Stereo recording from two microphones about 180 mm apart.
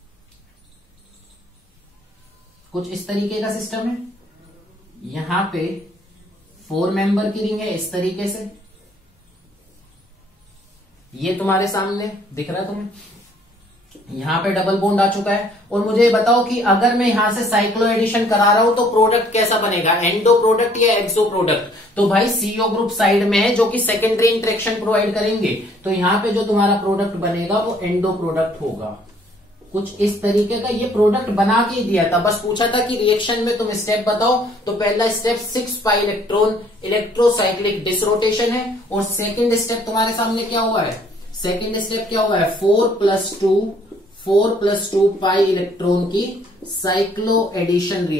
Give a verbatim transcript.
कुछ इस तरीके का सिस्टम है। यहां पे फोर मेंबर की रिंग है इस तरीके से, ये तुम्हारे सामने दिख रहा है तुम्हें। यहां पे डबल बॉन्ड आ चुका है। और मुझे बताओ कि अगर मैं यहां से साइक्लो एडिशन करा रहा हूं तो प्रोडक्ट कैसा बनेगा, एंडो प्रोडक्ट या एक्सो प्रोडक्ट? तो भाई सीओ ग्रुप साइड में है जो कि सेकेंडरी इंटरेक्शन प्रोवाइड करेंगे, तो यहां पे जो तुम्हारा प्रोडक्ट बनेगा वो एंडो प्रोडक्ट होगा। कुछ इस तरीके का ये प्रोडक्ट बना के दिया था, बस पूछा था कि रिएक्शन में तुम स्टेप बताओ। तो पहला step six pi electron electrocyclic डिसरोटेशन है, और सेकंड स्टेप तुम्हारे सामने क्या हुआ है, सेकंड स्टेप क्या हुआ है, four plus two four plus two pi electron की साइक्लो एडिशन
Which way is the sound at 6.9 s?
Centre (ahead or behind).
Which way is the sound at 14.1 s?
Centre (ahead or behind).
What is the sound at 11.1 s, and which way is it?
A woman's voice, 10° left (ahead or behind).